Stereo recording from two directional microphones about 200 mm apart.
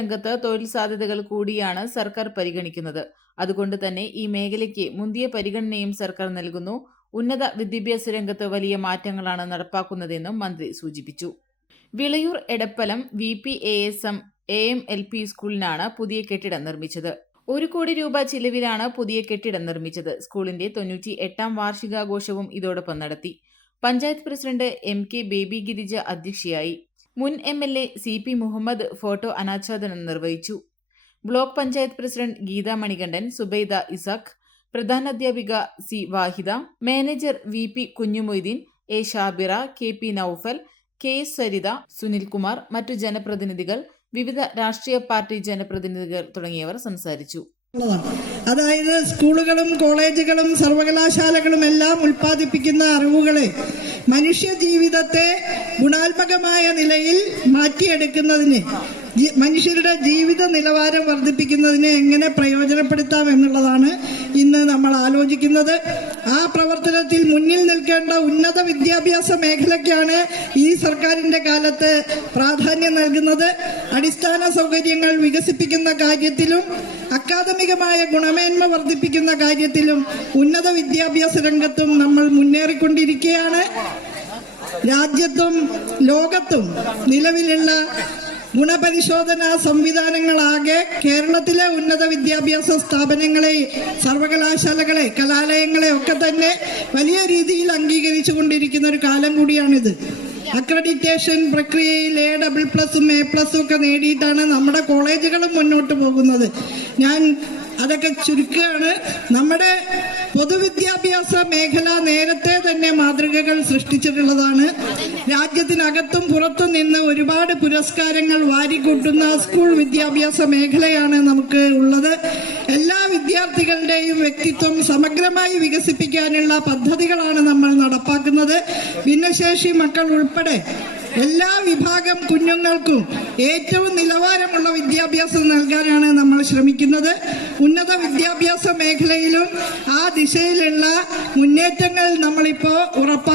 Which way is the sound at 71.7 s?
65° right (ahead or behind).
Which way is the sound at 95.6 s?
65° right (ahead or behind).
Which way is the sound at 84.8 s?
65° right (ahead or behind).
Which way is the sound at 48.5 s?
65° right (ahead or behind).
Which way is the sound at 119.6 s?
60° right (ahead or behind).